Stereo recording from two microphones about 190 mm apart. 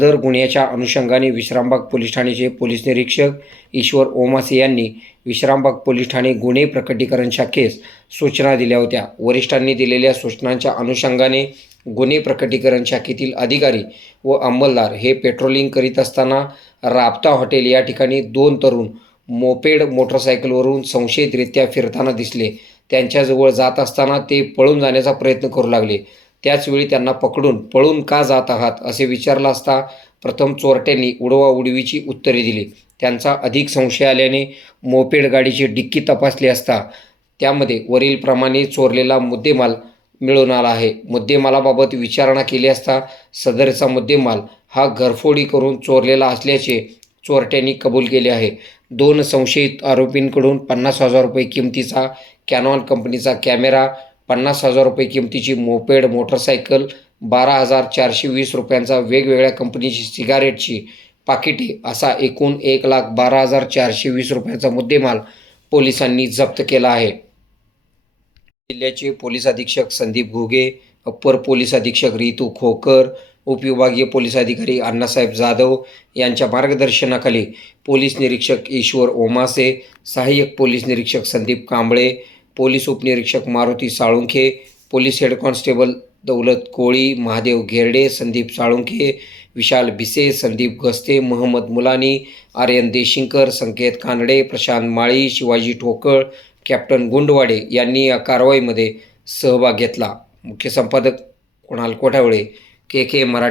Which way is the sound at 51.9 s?
55° left (ahead or behind).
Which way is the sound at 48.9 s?
Centre (ahead or behind).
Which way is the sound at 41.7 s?
55° left (ahead or behind).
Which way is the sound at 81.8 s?
55° left (ahead or behind).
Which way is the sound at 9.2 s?
55° left (ahead or behind).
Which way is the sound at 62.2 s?
55° left (ahead or behind).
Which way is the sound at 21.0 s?
55° left (ahead or behind).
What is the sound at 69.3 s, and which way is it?
A man's voice, 55° left (ahead or behind).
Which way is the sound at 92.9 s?
55° left (ahead or behind).